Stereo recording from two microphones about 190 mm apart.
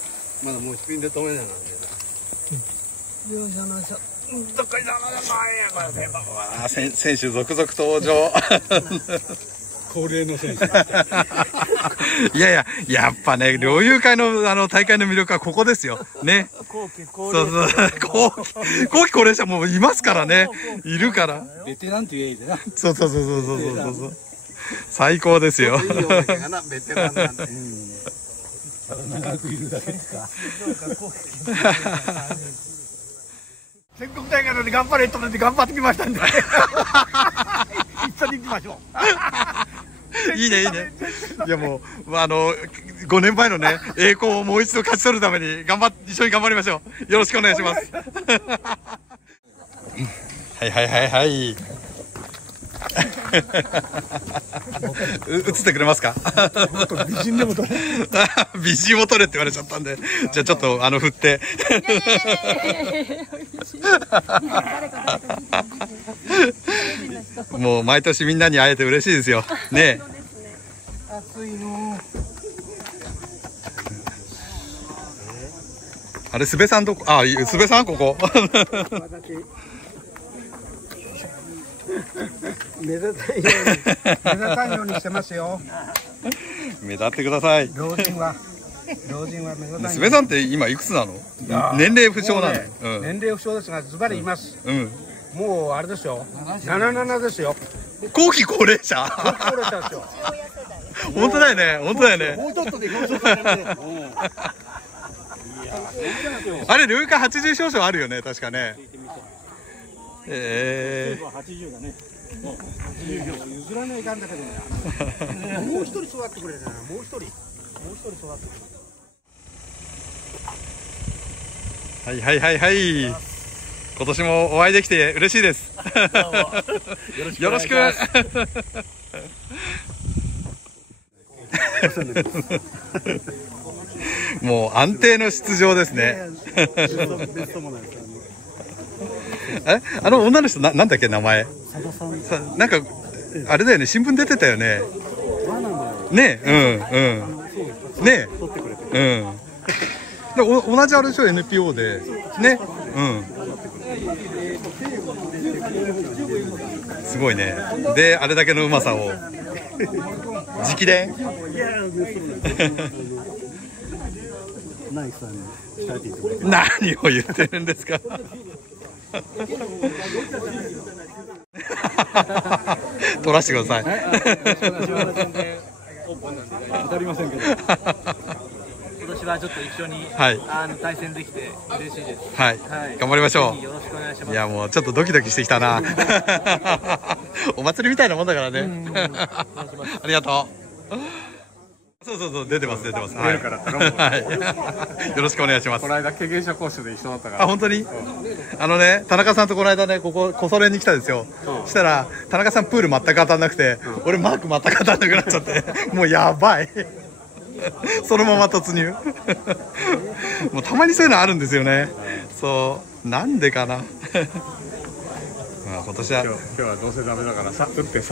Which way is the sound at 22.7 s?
15° left (ahead or behind).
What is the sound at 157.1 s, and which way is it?
Speech, 10° left (ahead or behind).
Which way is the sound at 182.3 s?
5° left (ahead or behind).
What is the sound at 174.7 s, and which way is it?
Speech, 5° left (ahead or behind).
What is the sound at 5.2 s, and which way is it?
Speech, 30° left (ahead or behind).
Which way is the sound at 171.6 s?
5° left (ahead or behind).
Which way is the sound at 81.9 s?
Centre (ahead or behind).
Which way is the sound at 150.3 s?
10° left (ahead or behind).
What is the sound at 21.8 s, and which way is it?
Speech, 30° left (ahead or behind).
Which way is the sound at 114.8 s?
5° left (ahead or behind).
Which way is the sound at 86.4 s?
5° left (ahead or behind).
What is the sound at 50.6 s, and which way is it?
Speech, 5° left (ahead or behind).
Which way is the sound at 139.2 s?
5° left (ahead or behind).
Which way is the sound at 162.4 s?
Centre (ahead or behind).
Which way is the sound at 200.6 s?
15° left (ahead or behind).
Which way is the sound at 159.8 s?
55° left (ahead or behind).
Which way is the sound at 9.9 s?
40° left (ahead or behind).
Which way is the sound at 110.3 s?
5° left (ahead or behind).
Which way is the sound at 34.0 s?
5° left (ahead or behind).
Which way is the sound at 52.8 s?
10° left (ahead or behind).